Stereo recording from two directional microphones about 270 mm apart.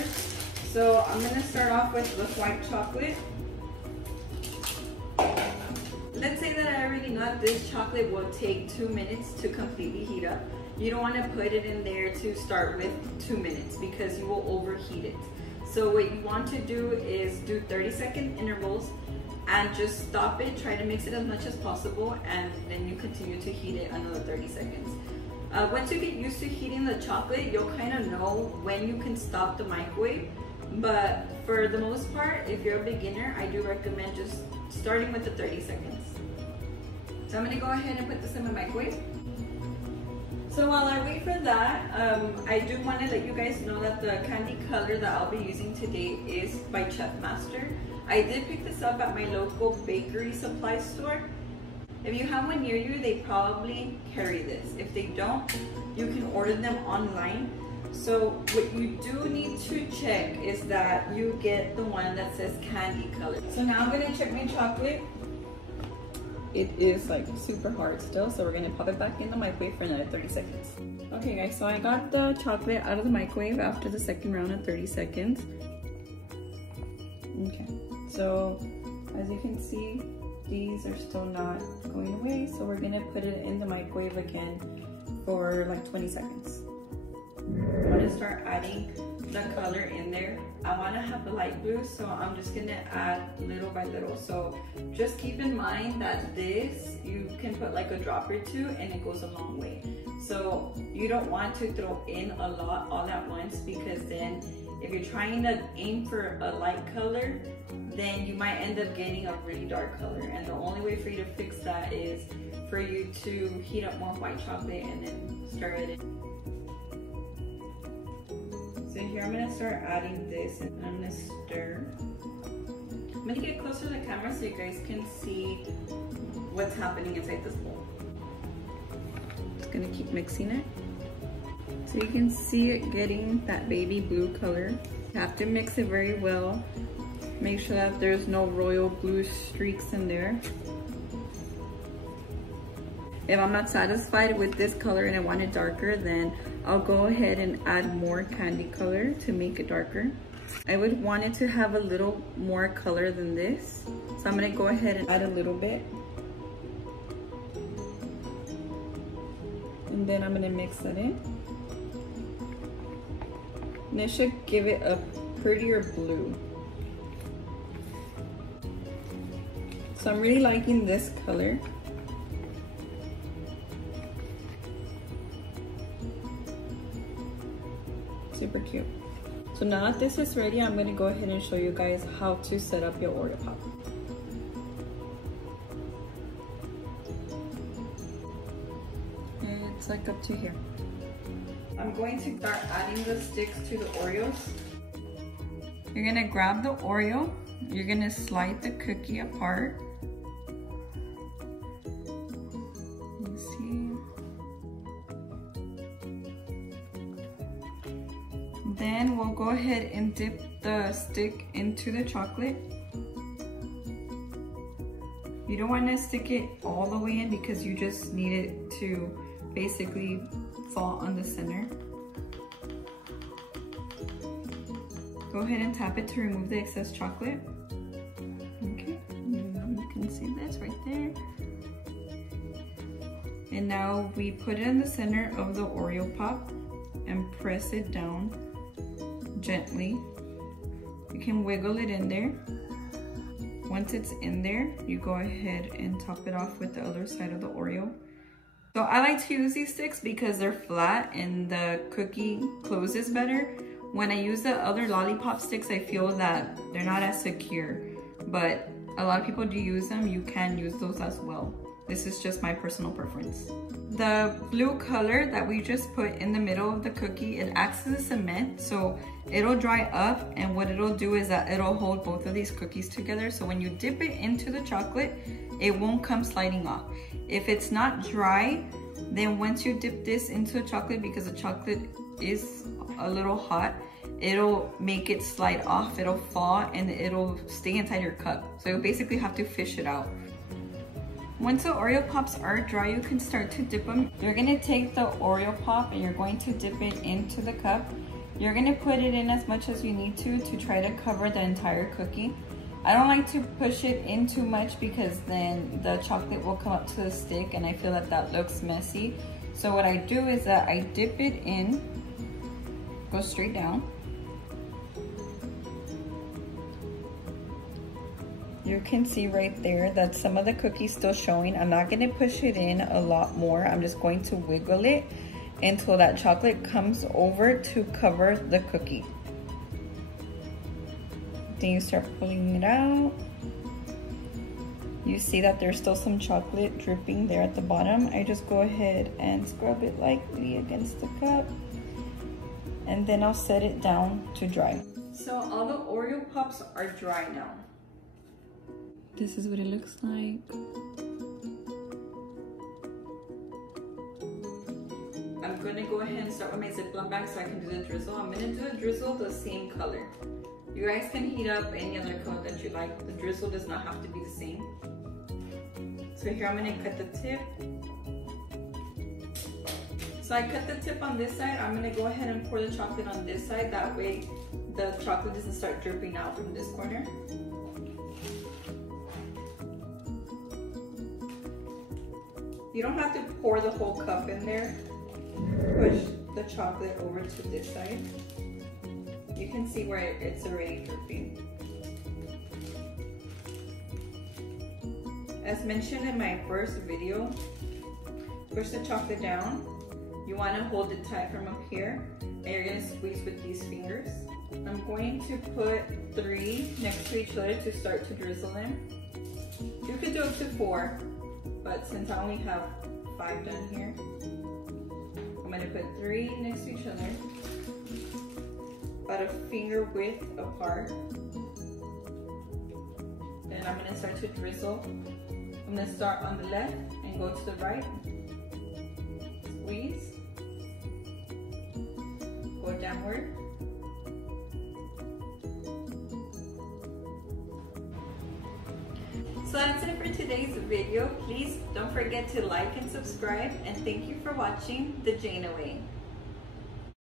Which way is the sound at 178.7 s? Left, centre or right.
Left.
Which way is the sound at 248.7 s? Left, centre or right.
Centre.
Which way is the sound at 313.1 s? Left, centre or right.
Centre.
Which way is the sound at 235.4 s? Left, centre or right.
Centre.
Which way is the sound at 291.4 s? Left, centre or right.
Centre.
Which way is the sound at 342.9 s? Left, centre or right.
Left.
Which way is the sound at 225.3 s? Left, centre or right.
Centre.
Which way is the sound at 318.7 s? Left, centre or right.
Left.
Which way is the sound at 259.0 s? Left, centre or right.
Centre.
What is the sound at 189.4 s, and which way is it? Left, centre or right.
Music, centre.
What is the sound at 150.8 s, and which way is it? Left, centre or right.
Speech, centre.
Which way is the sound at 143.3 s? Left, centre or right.
Centre.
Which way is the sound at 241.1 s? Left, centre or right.
Centre.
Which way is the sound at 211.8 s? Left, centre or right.
Centre.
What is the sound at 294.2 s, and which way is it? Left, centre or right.
A woman's voice, centre.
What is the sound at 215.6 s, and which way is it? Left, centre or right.
Speech, centre.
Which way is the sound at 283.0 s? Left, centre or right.
Centre.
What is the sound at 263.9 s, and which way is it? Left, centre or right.
Speech, centre.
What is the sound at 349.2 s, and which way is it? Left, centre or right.
Speech, centre.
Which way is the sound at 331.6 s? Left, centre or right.
Left.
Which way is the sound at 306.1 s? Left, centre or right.
Centre.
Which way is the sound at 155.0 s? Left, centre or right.
Centre.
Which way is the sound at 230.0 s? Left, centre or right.
Centre.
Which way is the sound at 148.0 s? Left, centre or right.
Right.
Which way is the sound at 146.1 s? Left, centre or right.
Centre.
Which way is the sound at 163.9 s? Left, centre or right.
Centre.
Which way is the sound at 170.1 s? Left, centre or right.
Centre.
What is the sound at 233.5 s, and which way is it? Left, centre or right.
Speech, centre.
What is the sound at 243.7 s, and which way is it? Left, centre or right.
A woman's voice, centre.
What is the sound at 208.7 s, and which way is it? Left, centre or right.
Music, centre.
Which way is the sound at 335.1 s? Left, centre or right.
Left.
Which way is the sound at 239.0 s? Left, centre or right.
Centre.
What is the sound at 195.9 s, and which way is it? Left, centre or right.
Speech, centre.